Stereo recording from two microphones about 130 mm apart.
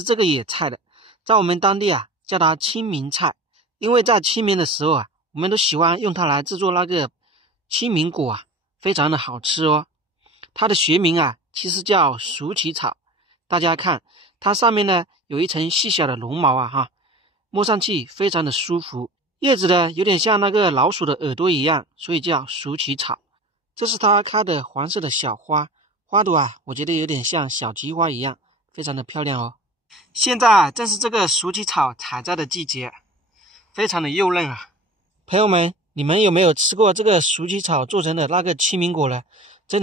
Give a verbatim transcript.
这个野菜的，在我们当地啊叫它清明菜，因为在清明的时候啊，我们都喜欢用它来制作那个清明果啊，非常的好吃哦。它的学名啊其实叫鼠起草，大家看它上面呢有一层细小的绒毛啊哈，摸上去非常的舒服。叶子呢有点像那个老鼠的耳朵一样，所以叫鼠起草。这是它开的黄色的小花，花朵啊我觉得有点像小菊花一样，非常的漂亮哦。现在啊正是这个鼠起草采摘的季节，非常的幼嫩啊。朋友们，你们有没有吃过这个鼠起草做成的那个清明果呢？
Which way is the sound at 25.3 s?
70° right (ahead or behind).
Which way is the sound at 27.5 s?
40° right (ahead or behind).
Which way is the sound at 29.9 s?
Centre (ahead or behind).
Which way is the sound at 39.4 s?
65° right (ahead or behind).